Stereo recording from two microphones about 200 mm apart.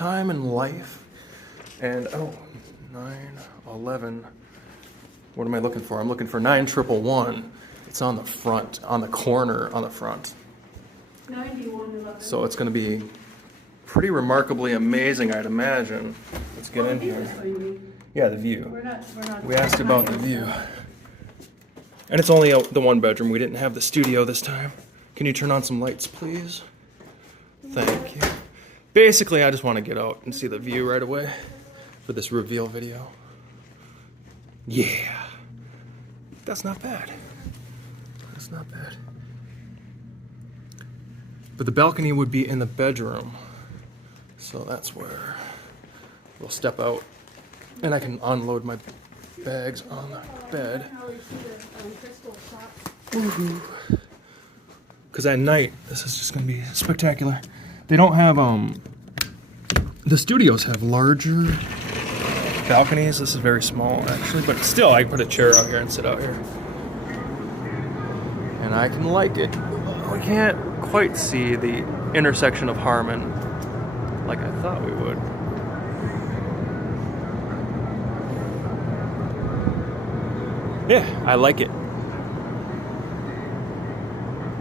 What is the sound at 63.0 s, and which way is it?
Speech, 40° right (ahead or behind).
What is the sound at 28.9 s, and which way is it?
Speech, 40° right (ahead or behind).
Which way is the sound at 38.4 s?
25° right (ahead or behind).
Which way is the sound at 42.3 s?
30° right (ahead or behind).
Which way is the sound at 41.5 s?
25° right (ahead or behind).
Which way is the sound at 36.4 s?
35° right (ahead or behind).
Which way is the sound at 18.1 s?
15° right (ahead or behind).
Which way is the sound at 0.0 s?
15° right (ahead or behind).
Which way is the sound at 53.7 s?
25° right (ahead or behind).